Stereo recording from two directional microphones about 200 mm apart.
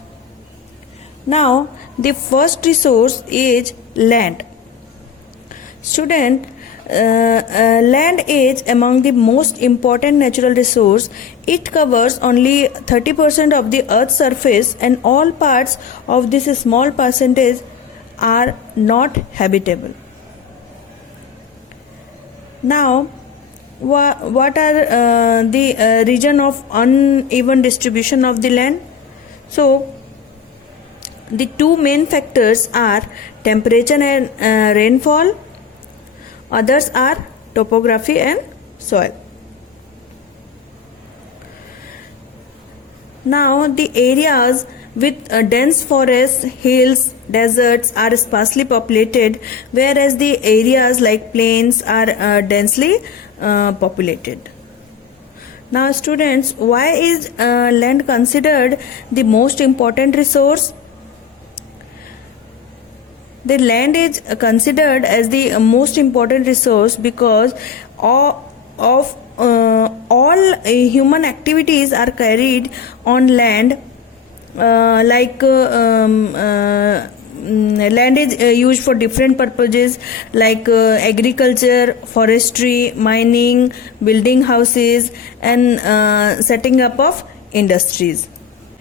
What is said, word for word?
Now the first resource is land. Student, uh, uh, land is among the most important natural resource. It covers only thirty percent of the earth's surface, and all parts of this small percentage are not habitable. Now, wha what are uh, the uh, region of uneven distribution of the land? So, the two main factors are temperature and uh, rainfall. Others are topography and soil. Now, the areas with uh, dense forests, hills, deserts are sparsely populated, whereas the areas like plains are uh, densely uh, populated. Now, students, why is uh, land considered the most important resource? The land is considered as the most important resource because all of uh, all uh, human activities are carried on land. Uh, like uh, um, uh, land is uh, used for different purposes like uh, agriculture, forestry, mining, building houses, and uh, setting up of industries.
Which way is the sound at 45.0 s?
50° left (ahead or behind).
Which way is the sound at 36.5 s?
45° left (ahead or behind).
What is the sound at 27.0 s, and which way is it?
A woman's voice, 30° left (ahead or behind).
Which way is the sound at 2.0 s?
45° left (ahead or behind).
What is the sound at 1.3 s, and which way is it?
Speech, 30° left (ahead or behind).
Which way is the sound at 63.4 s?
50° left (ahead or behind).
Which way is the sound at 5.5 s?
40° left (ahead or behind).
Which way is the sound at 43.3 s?
45° left (ahead or behind).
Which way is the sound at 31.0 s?
45° left (ahead or behind).